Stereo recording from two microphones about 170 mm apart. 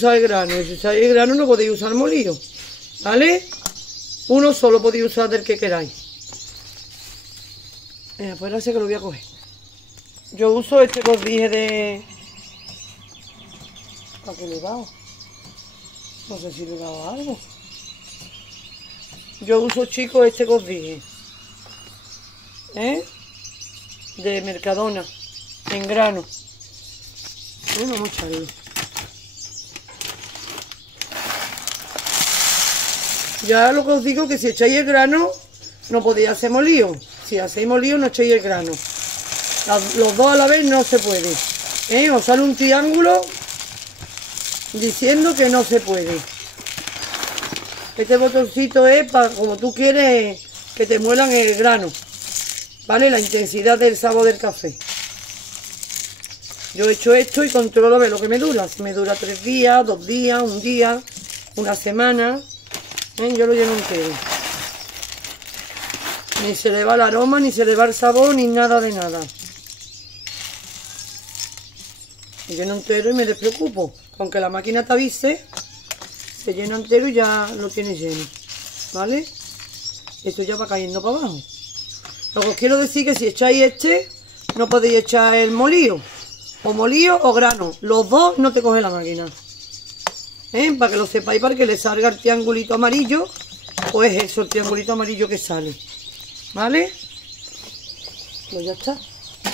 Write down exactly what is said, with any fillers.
usar el grano, y si usáis el grano no podéis usar molido, ¿vale? Uno solo podéis usar del que queráis. Mira, pues ahora sé que lo voy a coger. Yo uso este que os dije de... ¿Para qué le he dado? No sé si le he dado algo. Yo uso, chicos, este que os dije, ¿eh? De Mercadona, en grano. ¿Eh? Vamos a echarlo. Ya lo que os digo, que si echáis el grano, no podéis hacer molido. Si hacéis molido, no echéis el grano. Los dos a la vez no se puede. ¿Eh? Os sale un triángulo diciendo que no se puede. Este botoncito es para como tú quieres que te muelan el grano, ¿vale? La intensidad del sabor del café. Yo he hecho esto y controlo a ver lo que me dura. Si me dura tres días, dos días, un día, una semana. ¿Eh? Yo lo lleno entero. Ni se le va el aroma, ni se le va el sabor, ni nada de nada. Me lleno entero y me despreocupo. Con que la máquina te avise, se llena entero y ya lo tienes lleno, ¿vale? Esto ya va cayendo para abajo. Lo que os quiero decir que si echáis este, no podéis echar el molido. O molido o grano. Los dos no te coge la máquina. ¿Eh? Para que lo sepáis, para que le salga el triangulito amarillo. Pues eso, el triangulito amarillo que sale. ¿Vale? Pues ya está.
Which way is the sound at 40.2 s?
25° right (ahead or behind).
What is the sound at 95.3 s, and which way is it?
Speech, 55° right (ahead or behind).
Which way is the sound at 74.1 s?
35° right (ahead or behind).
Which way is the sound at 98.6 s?
25° right (ahead or behind).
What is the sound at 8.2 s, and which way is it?
Speech, centre (ahead or behind).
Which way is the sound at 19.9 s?
10° left (ahead or behind).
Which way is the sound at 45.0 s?
25° right (ahead or behind).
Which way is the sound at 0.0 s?
Centre (ahead or behind).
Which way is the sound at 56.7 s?
25° right (ahead or behind).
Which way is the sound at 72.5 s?
20° right (ahead or behind).